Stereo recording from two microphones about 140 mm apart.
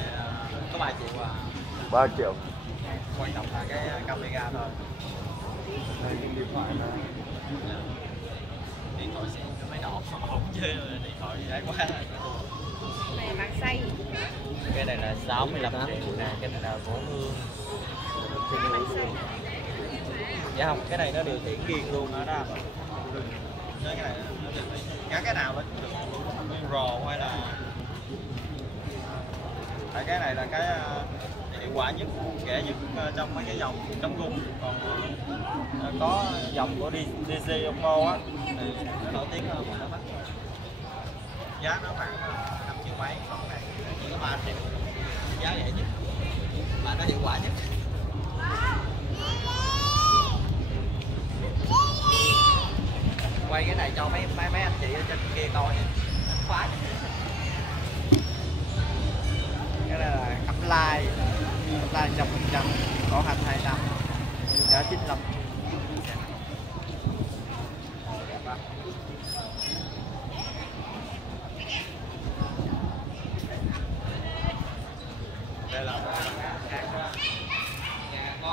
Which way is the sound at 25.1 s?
5° right (ahead or behind).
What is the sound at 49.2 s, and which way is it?
Crowd, centre (ahead or behind).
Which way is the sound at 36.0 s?
5° left (ahead or behind).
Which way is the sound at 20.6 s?
10° right (ahead or behind).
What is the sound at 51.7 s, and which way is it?
Children playing, 50° left (ahead or behind).